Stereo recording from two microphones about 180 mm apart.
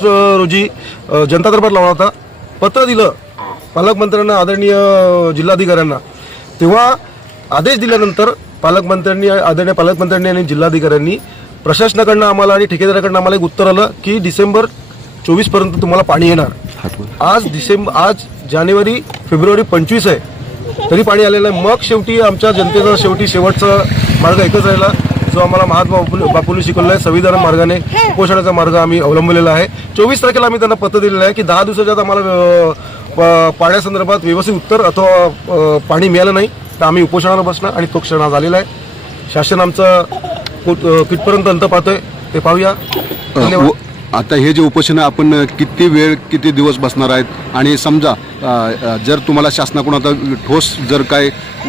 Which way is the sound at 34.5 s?
10° left (ahead or behind).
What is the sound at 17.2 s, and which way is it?
Speech, 10° left (ahead or behind).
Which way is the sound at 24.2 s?
10° left (ahead or behind).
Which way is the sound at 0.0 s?
10° left (ahead or behind).